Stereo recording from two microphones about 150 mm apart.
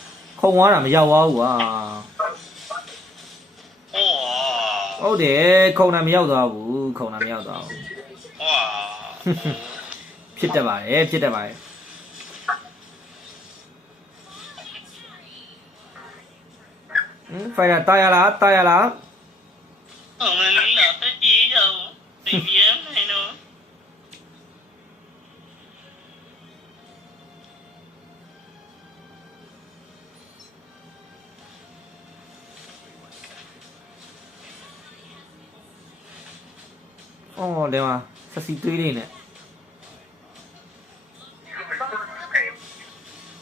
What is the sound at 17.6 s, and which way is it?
Speech, 20° right (ahead or behind).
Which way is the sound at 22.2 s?
Centre (ahead or behind).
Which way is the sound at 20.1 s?
5° right (ahead or behind).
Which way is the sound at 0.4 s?
20° right (ahead or behind).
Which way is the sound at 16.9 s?
5° right (ahead or behind).